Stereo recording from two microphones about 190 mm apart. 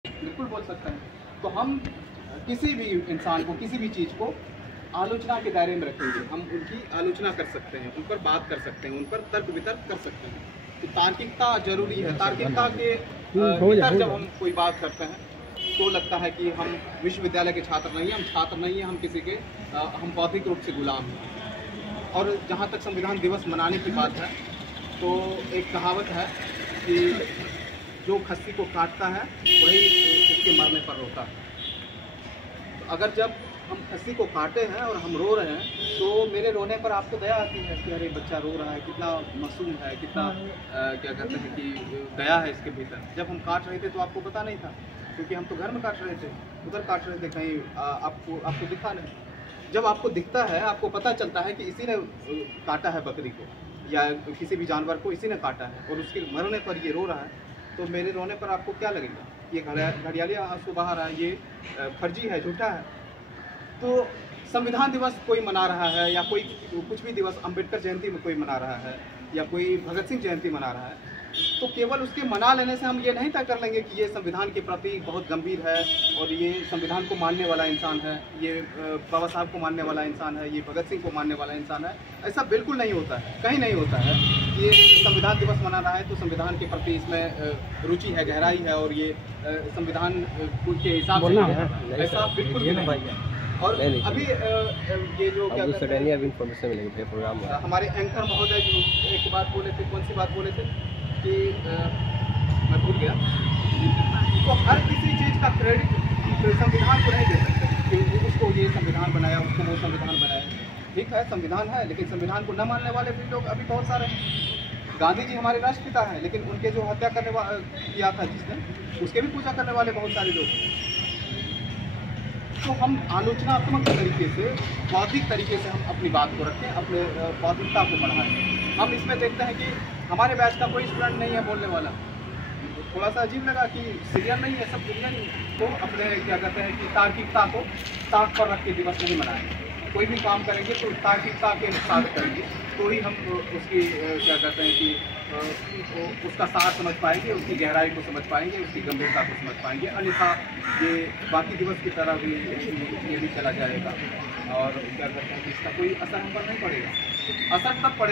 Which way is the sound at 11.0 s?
35° right (ahead or behind).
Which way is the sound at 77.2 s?
15° right (ahead or behind).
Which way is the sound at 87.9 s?
35° right (ahead or behind).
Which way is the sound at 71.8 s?
20° right (ahead or behind).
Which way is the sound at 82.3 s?
15° right (ahead or behind).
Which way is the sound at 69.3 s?
20° right (ahead or behind).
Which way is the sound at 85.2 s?
20° right (ahead or behind).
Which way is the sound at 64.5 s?
20° right (ahead or behind).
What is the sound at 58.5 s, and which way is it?
A man's voice, 20° right (ahead or behind).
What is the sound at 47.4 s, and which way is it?
A man's voice, 20° right (ahead or behind).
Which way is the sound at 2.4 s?
25° right (ahead or behind).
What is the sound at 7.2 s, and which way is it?
Speech, 75° right (ahead or behind).